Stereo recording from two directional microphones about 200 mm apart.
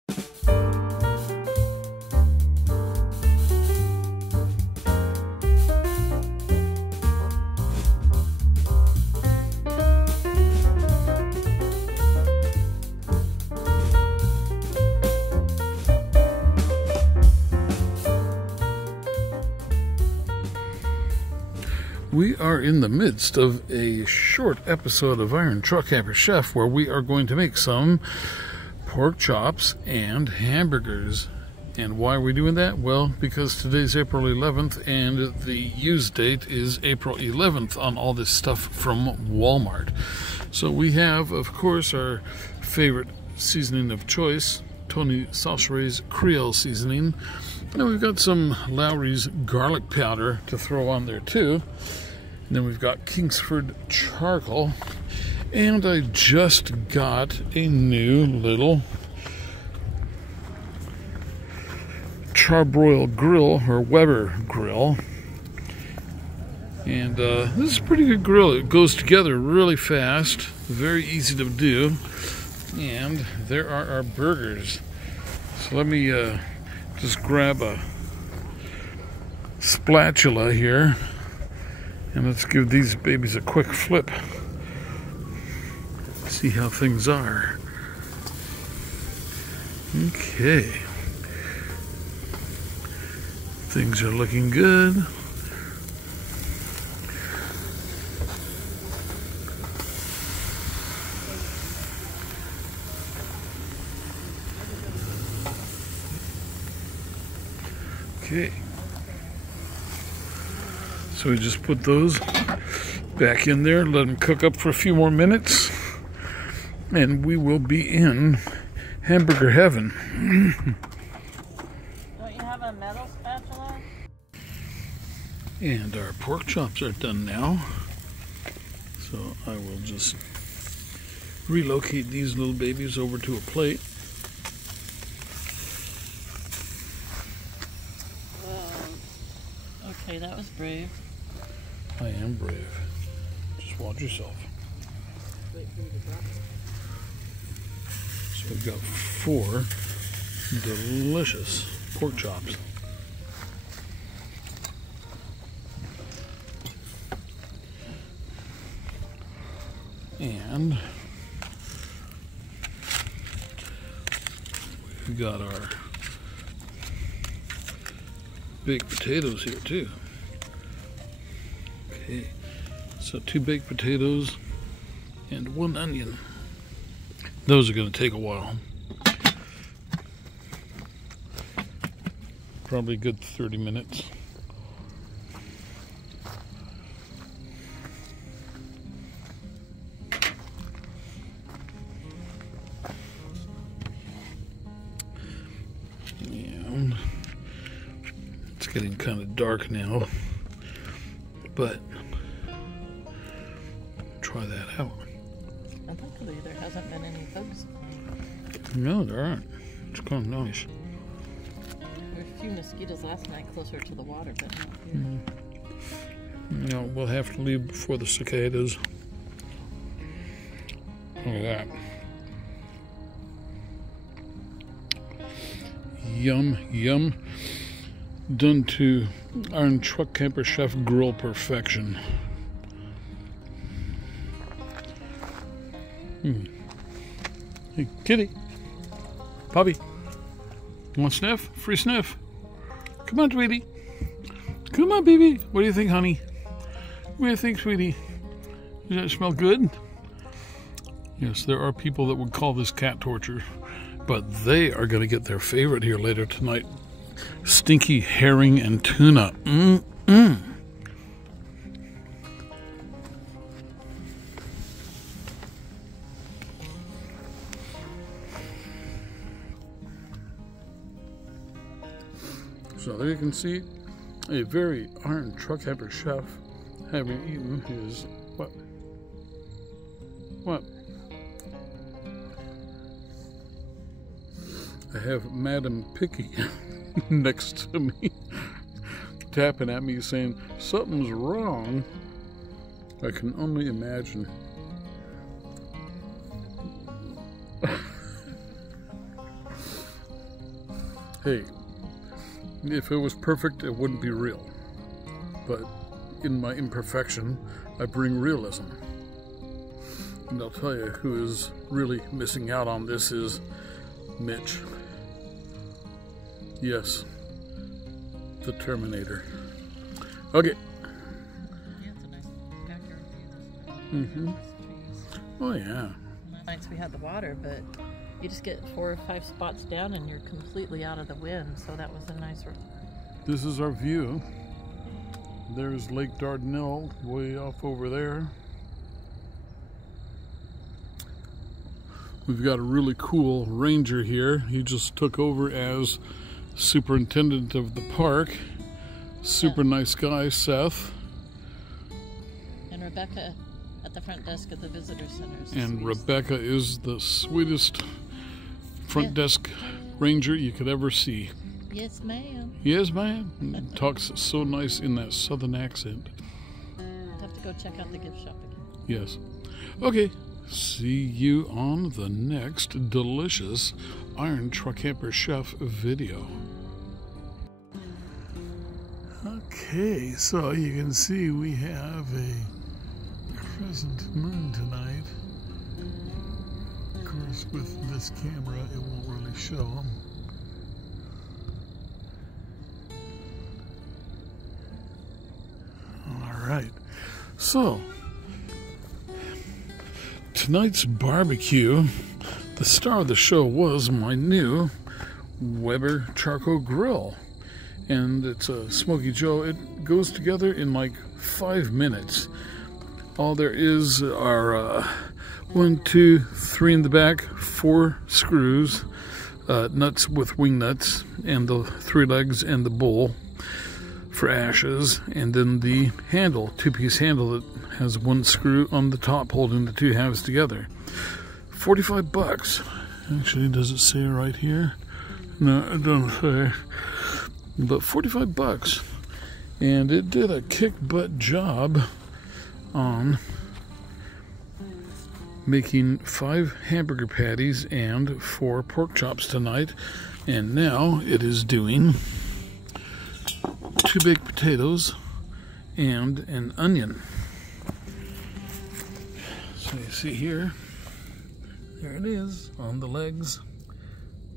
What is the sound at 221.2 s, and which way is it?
Speech, centre (ahead or behind).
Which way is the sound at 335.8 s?
Centre (ahead or behind).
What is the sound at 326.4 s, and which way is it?
Speech, 55° left (ahead or behind).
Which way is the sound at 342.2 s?
20° right (ahead or behind).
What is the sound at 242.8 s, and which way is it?
Music, centre (ahead or behind).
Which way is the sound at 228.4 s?
Centre (ahead or behind).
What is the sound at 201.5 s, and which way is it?
Music, centre (ahead or behind).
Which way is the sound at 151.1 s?
10° right (ahead or behind).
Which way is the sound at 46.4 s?
25° right (ahead or behind).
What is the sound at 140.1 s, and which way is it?
Speech, 30° right (ahead or behind).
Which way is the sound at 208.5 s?
5° left (ahead or behind).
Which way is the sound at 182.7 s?
10° right (ahead or behind).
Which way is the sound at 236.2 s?
5° left (ahead or behind).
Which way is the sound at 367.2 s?
45° left (ahead or behind).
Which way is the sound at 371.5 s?
Centre (ahead or behind).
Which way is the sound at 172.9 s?
Centre (ahead or behind).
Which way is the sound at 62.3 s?
10° left (ahead or behind).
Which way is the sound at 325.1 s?
5° right (ahead or behind).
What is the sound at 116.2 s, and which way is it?
Speech, 10° left (ahead or behind).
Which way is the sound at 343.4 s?
10° right (ahead or behind).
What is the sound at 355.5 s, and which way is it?
Speech, centre (ahead or behind).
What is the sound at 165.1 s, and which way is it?
Speech, 5° right (ahead or behind).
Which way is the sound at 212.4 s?
45° left (ahead or behind).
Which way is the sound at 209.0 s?
5° left (ahead or behind).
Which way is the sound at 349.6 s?
10° right (ahead or behind).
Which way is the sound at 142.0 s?
10° right (ahead or behind).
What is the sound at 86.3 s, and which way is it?
Speech, 5° right (ahead or behind).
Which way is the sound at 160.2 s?
5° right (ahead or behind).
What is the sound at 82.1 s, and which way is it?
Speech, 10° left (ahead or behind).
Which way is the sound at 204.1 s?
Centre (ahead or behind).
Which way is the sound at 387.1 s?
Centre (ahead or behind).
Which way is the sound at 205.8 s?
45° left (ahead or behind).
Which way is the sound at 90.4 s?
5° right (ahead or behind).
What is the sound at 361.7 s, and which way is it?
Speech, 45° left (ahead or behind).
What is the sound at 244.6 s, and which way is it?
Speech, centre (ahead or behind).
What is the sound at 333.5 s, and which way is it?
Speech, 5° left (ahead or behind).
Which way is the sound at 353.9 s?
45° left (ahead or behind).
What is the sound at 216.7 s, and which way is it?
Speech, centre (ahead or behind).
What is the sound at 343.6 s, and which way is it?
Speech, 25° right (ahead or behind).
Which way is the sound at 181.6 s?
30° left (ahead or behind).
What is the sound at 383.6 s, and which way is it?
Speech, 5° right (ahead or behind).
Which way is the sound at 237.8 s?
5° left (ahead or behind).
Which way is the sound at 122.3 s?
20° right (ahead or behind).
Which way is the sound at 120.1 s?
10° right (ahead or behind).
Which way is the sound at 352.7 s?
40° left (ahead or behind).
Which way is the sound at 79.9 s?
15° left (ahead or behind).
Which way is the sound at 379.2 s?
Centre (ahead or behind).